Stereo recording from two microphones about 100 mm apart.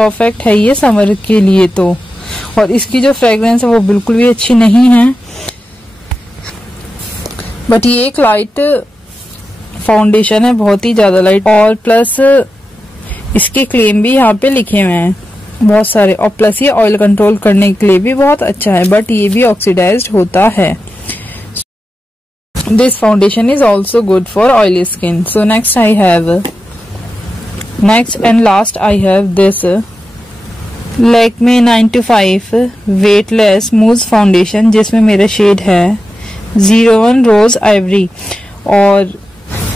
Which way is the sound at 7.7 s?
15° left (ahead or behind).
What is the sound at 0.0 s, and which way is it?
Speech, 15° left (ahead or behind).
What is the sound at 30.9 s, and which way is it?
Speech, 5° left (ahead or behind).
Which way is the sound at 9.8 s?
10° left (ahead or behind).